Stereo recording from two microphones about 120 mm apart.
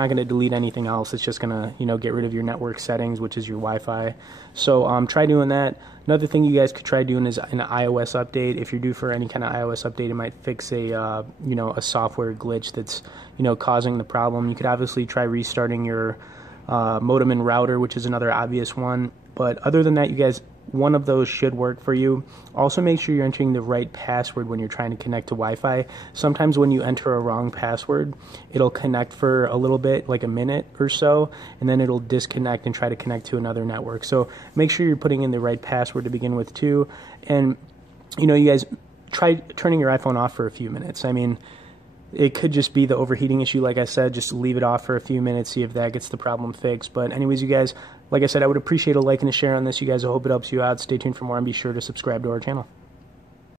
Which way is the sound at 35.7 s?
30° right (ahead or behind).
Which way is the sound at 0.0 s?
35° right (ahead or behind).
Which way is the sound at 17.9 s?
30° right (ahead or behind).